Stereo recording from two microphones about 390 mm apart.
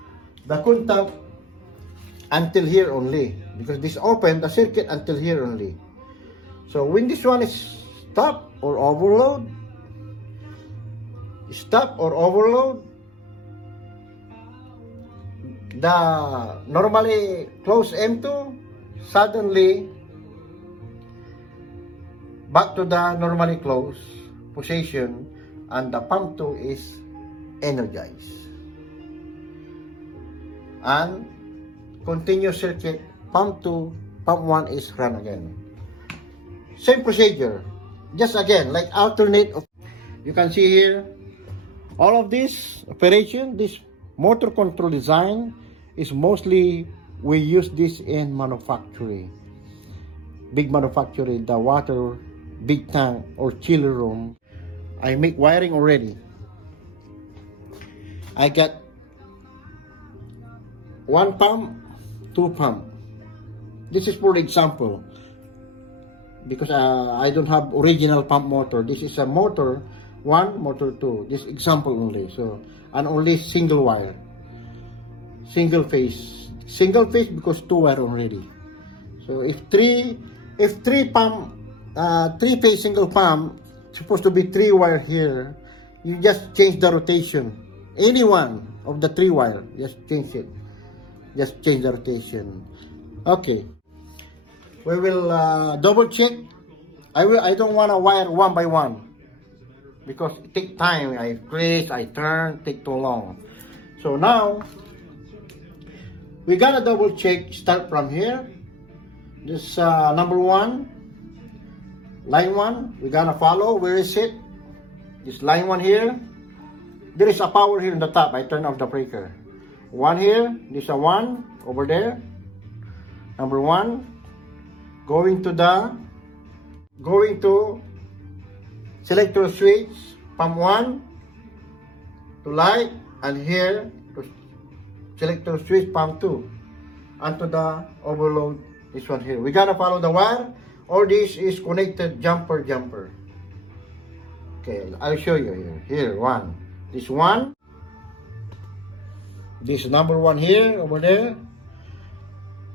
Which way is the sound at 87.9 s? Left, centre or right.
Centre.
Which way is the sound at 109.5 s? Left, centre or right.
Centre.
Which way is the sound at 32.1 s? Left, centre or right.
Centre.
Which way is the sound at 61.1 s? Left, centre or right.
Centre.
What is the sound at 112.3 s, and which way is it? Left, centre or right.
Speech, centre.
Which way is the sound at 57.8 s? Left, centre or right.
Centre.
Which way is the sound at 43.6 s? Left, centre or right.
Centre.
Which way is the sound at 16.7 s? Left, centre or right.
Centre.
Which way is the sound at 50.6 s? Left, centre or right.
Centre.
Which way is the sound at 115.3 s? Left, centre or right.
Centre.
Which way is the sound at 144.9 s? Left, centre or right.
Centre.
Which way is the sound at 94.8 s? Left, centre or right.
Centre.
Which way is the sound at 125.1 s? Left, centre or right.
Centre.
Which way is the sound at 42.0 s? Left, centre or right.
Right.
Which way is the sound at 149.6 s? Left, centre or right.
Centre.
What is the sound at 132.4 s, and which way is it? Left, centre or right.
Speech, centre.